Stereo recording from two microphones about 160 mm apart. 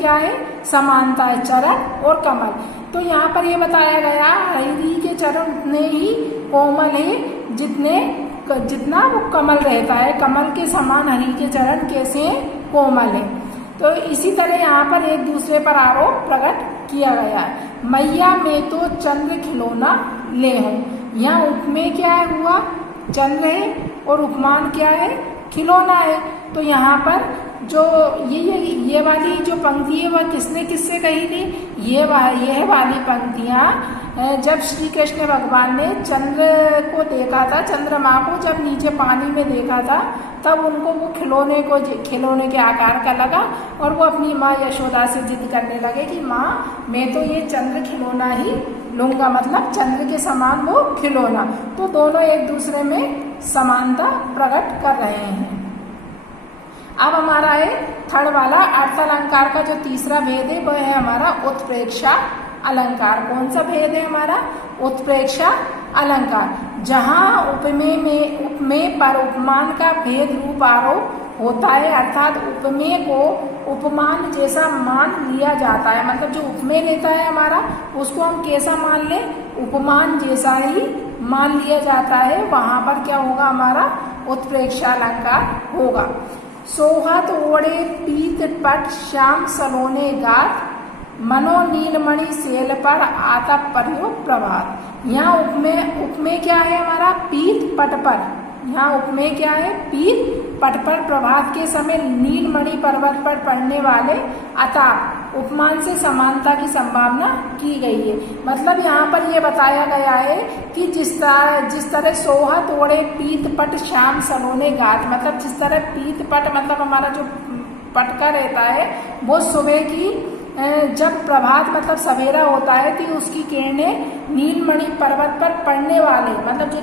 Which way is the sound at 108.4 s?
25° left (ahead or behind).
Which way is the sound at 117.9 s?
30° left (ahead or behind).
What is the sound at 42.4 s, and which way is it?
A woman's voice, 35° left (ahead or behind).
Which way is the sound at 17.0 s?
30° left (ahead or behind).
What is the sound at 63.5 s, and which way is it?
A woman's voice, 35° left (ahead or behind).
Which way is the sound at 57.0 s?
20° left (ahead or behind).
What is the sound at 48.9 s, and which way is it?
A woman's voice, 25° left (ahead or behind).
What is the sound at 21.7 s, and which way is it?
A woman's voice, 30° left (ahead or behind).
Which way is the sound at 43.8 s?
30° left (ahead or behind).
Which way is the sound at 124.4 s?
35° left (ahead or behind).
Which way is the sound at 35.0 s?
25° left (ahead or behind).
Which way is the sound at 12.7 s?
25° left (ahead or behind).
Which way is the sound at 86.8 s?
25° left (ahead or behind).